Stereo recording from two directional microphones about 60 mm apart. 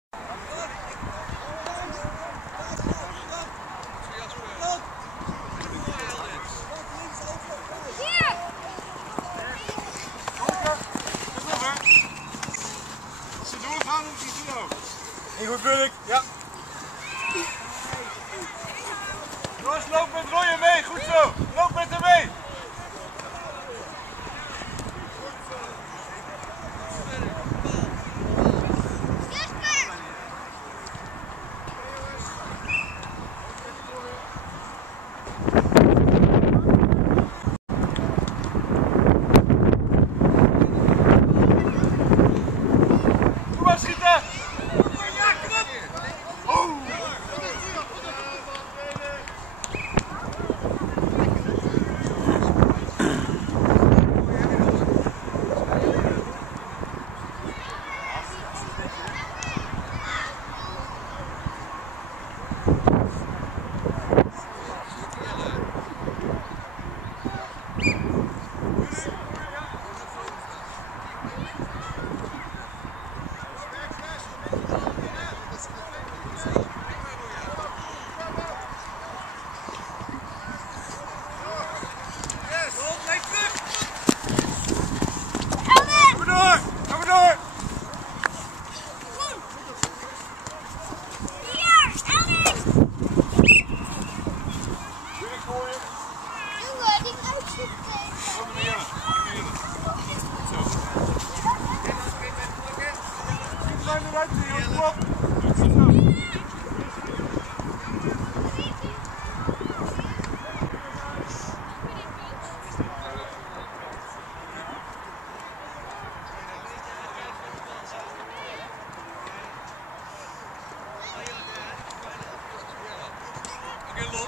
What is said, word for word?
Goed, Burk. Ja. Jongens, loop met Royer mee. Goed zo. Loop met hem mee. Look.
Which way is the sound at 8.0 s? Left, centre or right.
Left.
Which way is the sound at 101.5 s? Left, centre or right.
Right.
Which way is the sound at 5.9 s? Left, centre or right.
Centre.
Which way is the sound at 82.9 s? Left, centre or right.
Left.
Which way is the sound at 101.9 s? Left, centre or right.
Right.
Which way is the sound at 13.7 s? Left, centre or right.
Centre.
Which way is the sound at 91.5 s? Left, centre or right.
Right.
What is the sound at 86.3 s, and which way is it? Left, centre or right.
Boat, right.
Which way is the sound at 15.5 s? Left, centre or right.
Right.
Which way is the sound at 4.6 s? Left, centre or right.
Right.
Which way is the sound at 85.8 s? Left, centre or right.
Centre.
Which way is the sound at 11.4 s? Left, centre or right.
Centre.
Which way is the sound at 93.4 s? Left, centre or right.
Right.